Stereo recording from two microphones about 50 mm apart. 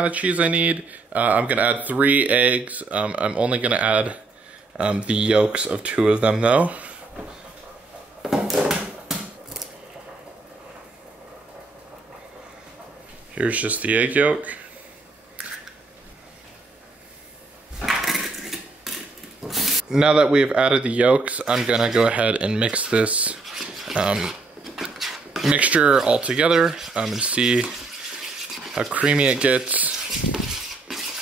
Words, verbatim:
of cheese I need. Uh, I'm gonna add three eggs. Um, I'm only gonna add um, the yolks of two of them though. Here's just the egg yolk. Now that we've added the yolks, I'm gonna go ahead and mix this um, mixture all together um, and see how creamy it gets.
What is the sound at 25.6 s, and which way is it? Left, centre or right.
Speech, right.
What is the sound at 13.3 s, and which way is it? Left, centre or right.
Speech, right.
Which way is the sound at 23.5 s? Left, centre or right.
Centre.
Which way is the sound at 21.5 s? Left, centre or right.
Centre.